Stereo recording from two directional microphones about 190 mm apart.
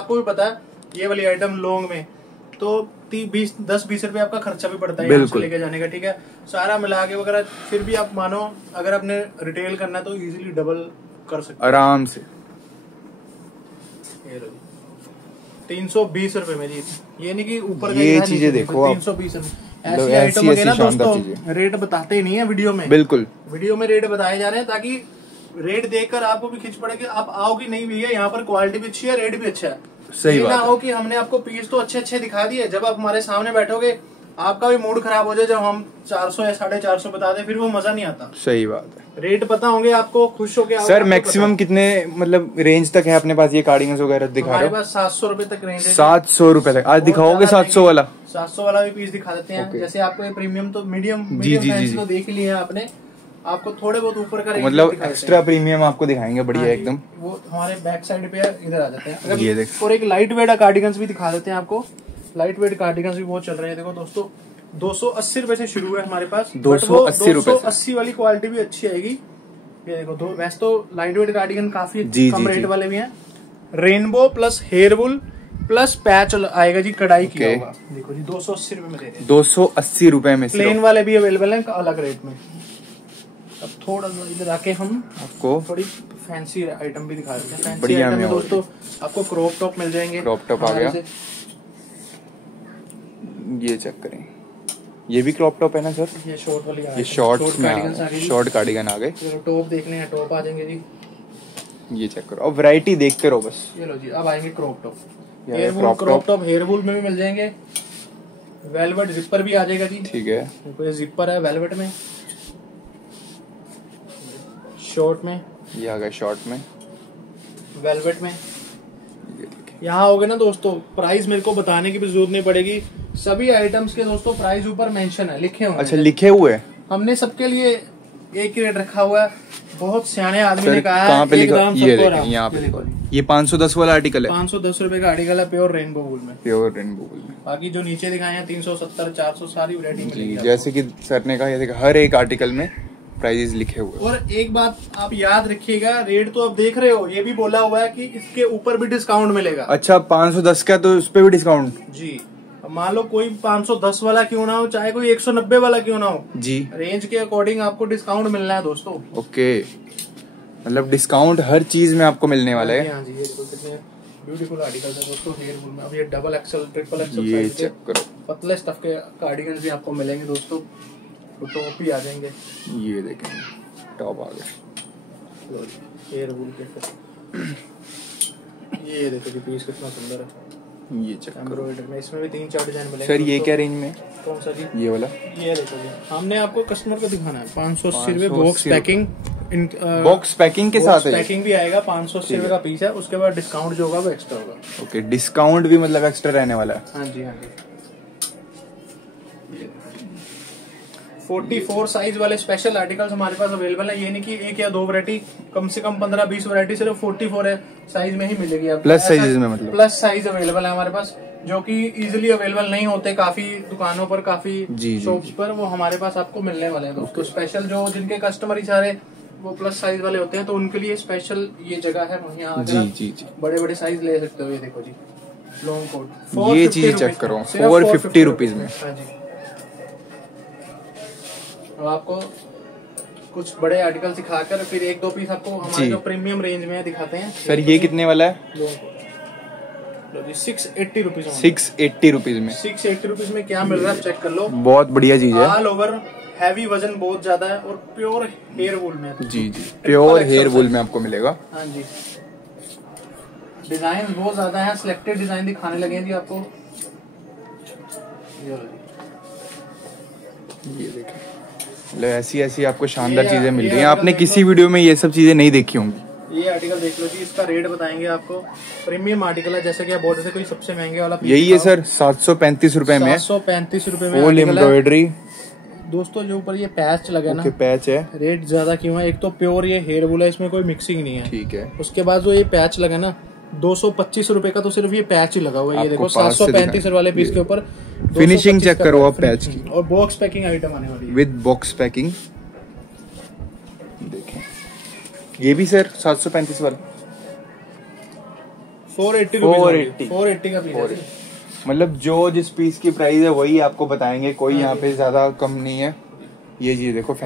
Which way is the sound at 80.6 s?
5° right (ahead or behind).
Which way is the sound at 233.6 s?
10° left (ahead or behind).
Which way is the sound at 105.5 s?
20° left (ahead or behind).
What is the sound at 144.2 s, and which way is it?
Speech, 60° left (ahead or behind).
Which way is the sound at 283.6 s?
30° left (ahead or behind).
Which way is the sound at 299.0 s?
40° left (ahead or behind).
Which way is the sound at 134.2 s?
60° left (ahead or behind).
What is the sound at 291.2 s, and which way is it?
Speech, centre (ahead or behind).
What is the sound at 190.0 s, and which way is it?
Speech, 5° right (ahead or behind).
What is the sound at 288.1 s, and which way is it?
Speech, 5° right (ahead or behind).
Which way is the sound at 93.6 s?
10° left (ahead or behind).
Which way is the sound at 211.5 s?
10° left (ahead or behind).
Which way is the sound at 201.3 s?
15° left (ahead or behind).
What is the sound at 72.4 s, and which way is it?
Speech, 15° left (ahead or behind).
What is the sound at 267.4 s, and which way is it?
Speech, 10° left (ahead or behind).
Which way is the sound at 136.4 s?
10° left (ahead or behind).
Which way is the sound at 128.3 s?
10° left (ahead or behind).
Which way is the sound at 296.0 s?
10° left (ahead or behind).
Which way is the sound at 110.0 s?
Centre (ahead or behind).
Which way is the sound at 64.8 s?
10° left (ahead or behind).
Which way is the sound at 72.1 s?
10° right (ahead or behind).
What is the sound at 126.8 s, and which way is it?
Speech, 25° left (ahead or behind).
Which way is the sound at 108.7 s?
30° left (ahead or behind).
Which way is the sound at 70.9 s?
5° left (ahead or behind).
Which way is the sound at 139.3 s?
55° left (ahead or behind).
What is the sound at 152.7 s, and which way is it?
A man's voice, 5° left (ahead or behind).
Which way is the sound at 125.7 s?
Centre (ahead or behind).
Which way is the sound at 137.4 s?
30° left (ahead or behind).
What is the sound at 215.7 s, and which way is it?
Speech, 15° left (ahead or behind).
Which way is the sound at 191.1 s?
35° left (ahead or behind).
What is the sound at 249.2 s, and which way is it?
A man's voice, 5° left (ahead or behind).